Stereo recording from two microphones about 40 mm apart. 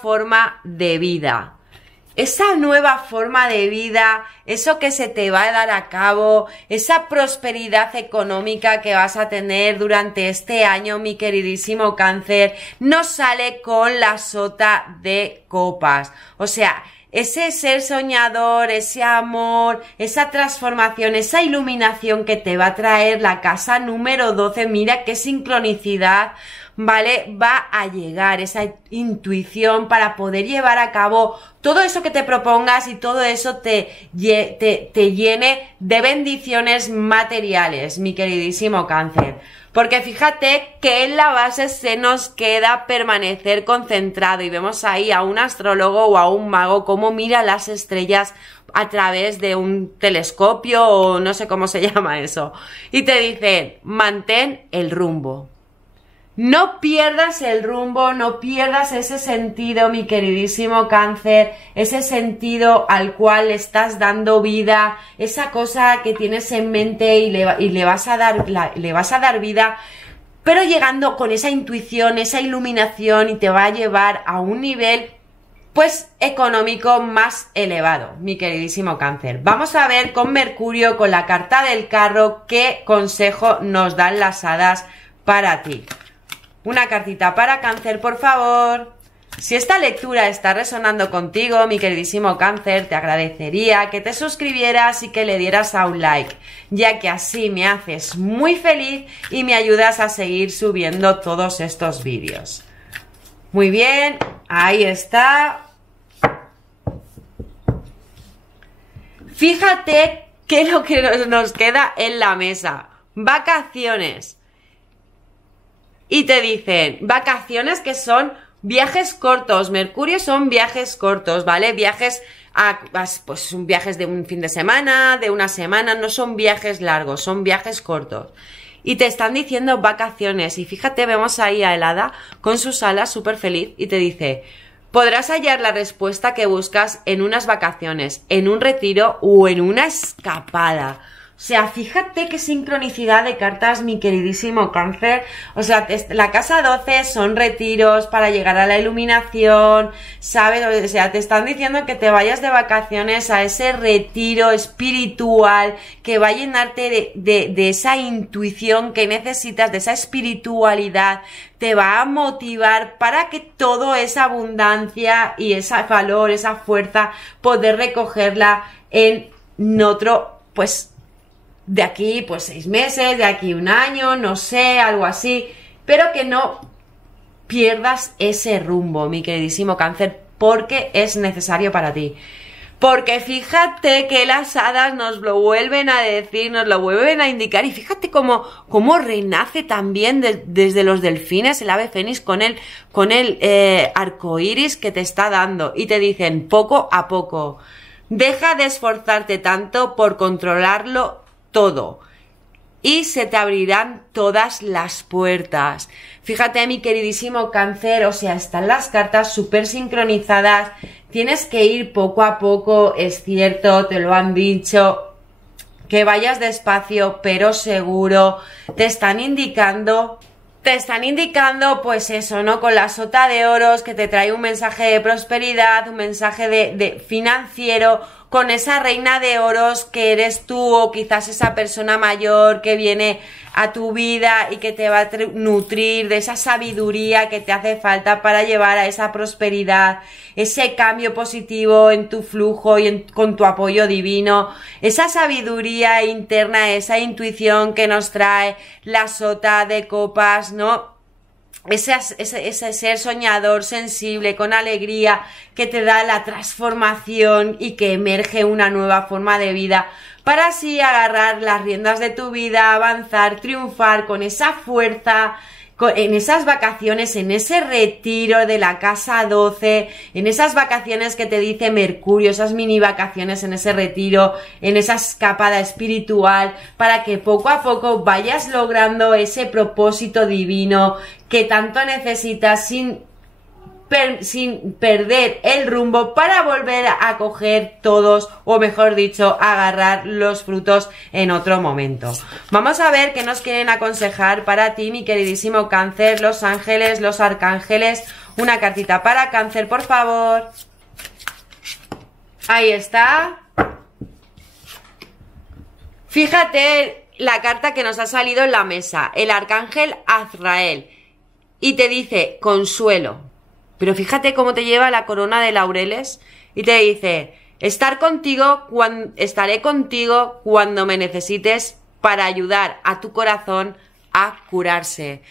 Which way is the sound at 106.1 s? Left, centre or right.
Centre.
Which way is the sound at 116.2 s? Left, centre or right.
Centre.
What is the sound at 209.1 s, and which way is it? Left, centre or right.
A woman's voice, centre.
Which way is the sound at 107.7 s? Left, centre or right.
Centre.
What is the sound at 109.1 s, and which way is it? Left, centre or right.
A woman's voice, centre.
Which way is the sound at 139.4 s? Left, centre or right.
Centre.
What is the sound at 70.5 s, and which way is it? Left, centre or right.
Speech, centre.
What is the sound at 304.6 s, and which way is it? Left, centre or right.
Filing, centre.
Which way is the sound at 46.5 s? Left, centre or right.
Centre.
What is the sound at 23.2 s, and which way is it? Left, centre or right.
A woman's voice, centre.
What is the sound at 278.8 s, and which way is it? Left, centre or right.
Speech, centre.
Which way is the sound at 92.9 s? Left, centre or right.
Centre.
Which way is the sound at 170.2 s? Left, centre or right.
Centre.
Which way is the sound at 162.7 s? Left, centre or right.
Centre.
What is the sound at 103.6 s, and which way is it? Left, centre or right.
Speech, centre.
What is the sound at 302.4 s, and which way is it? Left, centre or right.
A woman's voice, centre.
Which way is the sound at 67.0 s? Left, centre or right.
Right.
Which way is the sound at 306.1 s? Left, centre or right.
Centre.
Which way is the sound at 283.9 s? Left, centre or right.
Centre.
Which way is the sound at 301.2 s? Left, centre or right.
Centre.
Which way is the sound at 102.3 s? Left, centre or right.
Centre.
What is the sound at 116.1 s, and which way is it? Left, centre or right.
Owl, centre.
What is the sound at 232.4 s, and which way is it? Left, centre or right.
Speech, centre.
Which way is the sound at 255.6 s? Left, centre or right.
Centre.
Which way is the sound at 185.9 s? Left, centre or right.
Centre.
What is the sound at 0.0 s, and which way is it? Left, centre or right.
A woman's voice, centre.